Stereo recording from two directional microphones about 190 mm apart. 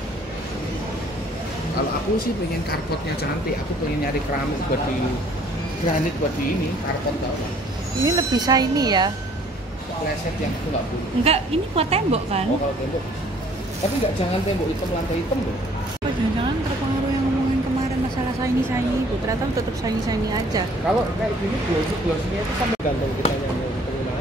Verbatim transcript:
Kalau aku sih pengen karpotnya cantik, aku pengen nyari keramik buat di granit buat di ini karpot tau. Ini lebih shiny ya. Pleset yang aku nggak punya. Enggak, ini buat tembok kan? Oh kalau tembok. Tapi nggak jangan tembok hitam lantai hitam loh. Apa jangan-jangan terpengaruh yang ngomongin kemarin masalah shiny shiny itu ternyata tetap shiny shiny aja. Kalau kayak gini glossy glossy itu sampai gantung kita yang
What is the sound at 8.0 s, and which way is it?
Speech, 20° right (ahead or behind).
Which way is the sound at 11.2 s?
30° right (ahead or behind).